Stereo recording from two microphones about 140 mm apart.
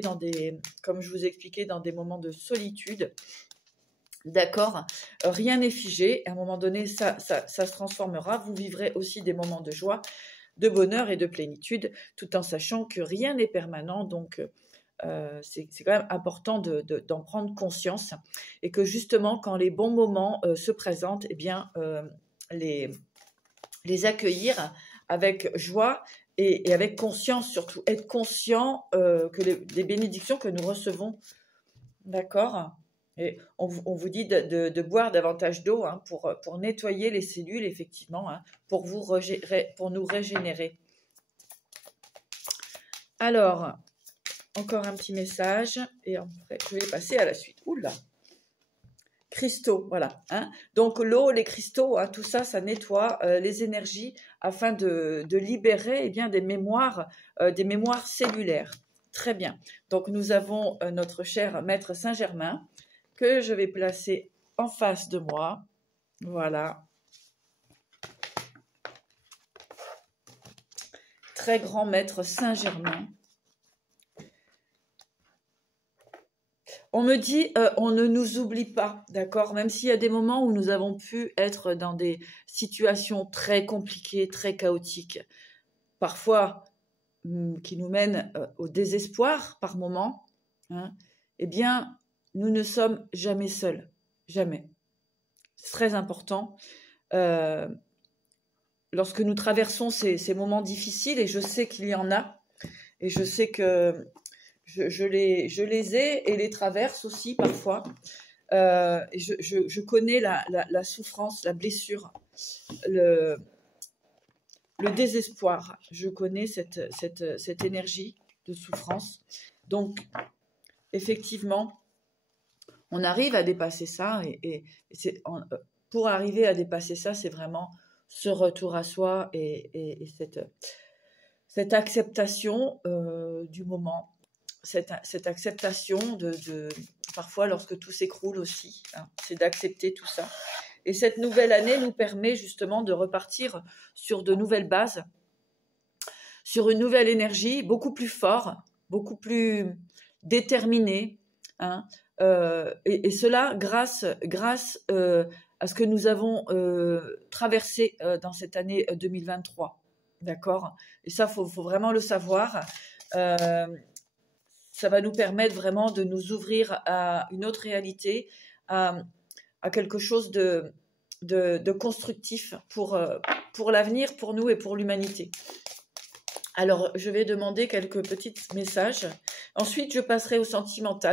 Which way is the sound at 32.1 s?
15° left (ahead or behind).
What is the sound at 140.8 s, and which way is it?
Speech, 10° left (ahead or behind).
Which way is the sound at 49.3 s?
20° left (ahead or behind).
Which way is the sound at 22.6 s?
15° left (ahead or behind).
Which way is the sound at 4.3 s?
15° left (ahead or behind).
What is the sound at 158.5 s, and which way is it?
Speech, 15° left (ahead or behind).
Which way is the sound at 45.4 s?
15° left (ahead or behind).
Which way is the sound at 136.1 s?
15° left (ahead or behind).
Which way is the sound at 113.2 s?
15° left (ahead or behind).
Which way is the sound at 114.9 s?
15° left (ahead or behind).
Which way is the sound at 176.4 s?
15° left (ahead or behind).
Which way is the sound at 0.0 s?
15° left (ahead or behind).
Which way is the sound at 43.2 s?
15° left (ahead or behind).